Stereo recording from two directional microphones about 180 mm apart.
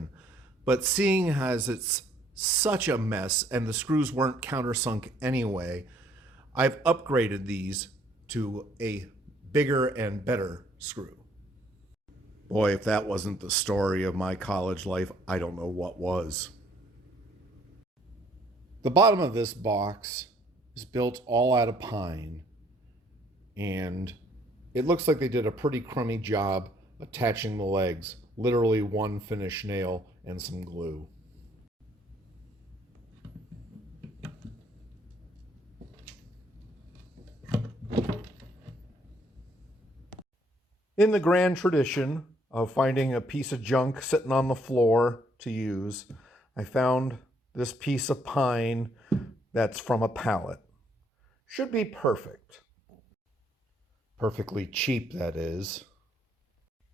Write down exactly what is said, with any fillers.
But seeing as it's such a mess and the screws weren't countersunk anyway, I've upgraded these to a bigger and better screw. Boy, if that wasn't the story of my college life, I don't know what was. The bottom of this box is built all out of pine, and it looks like they did a pretty crummy job attaching the legs. Literally one finish nail and some glue. In the grand tradition of finding a piece of junk sitting on the floor to use, I found this piece of pine that's from a pallet. Should be perfect. Perfectly cheap, that is.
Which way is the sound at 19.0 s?
15° right (ahead or behind).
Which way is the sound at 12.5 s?
5° left (ahead or behind).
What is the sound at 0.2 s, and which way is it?
Speech, 10° right (ahead or behind).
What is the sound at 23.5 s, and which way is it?
Speech, 15° right (ahead or behind).